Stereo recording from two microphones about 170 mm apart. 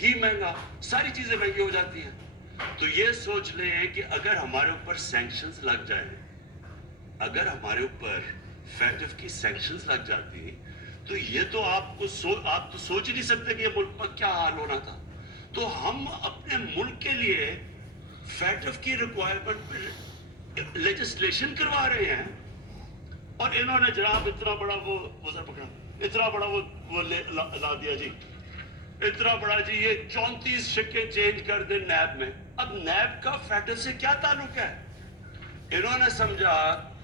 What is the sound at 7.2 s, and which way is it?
Speech, 70° right (ahead or behind).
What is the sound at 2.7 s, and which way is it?
Speech, 70° right (ahead or behind).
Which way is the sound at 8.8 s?
65° right (ahead or behind).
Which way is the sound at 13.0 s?
70° right (ahead or behind).